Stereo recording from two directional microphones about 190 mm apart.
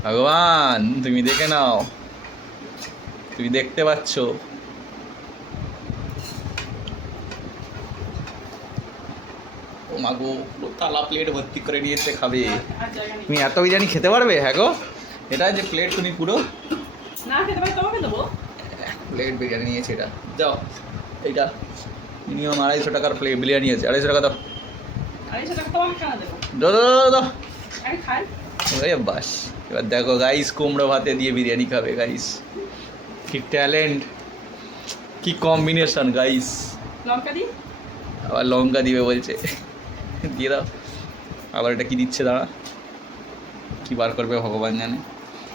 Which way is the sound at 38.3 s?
Centre (ahead or behind).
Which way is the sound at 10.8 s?
25° right (ahead or behind).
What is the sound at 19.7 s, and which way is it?
Speech, 40° right (ahead or behind).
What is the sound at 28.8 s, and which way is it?
A man's voice, 5° left (ahead or behind).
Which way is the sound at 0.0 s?
Centre (ahead or behind).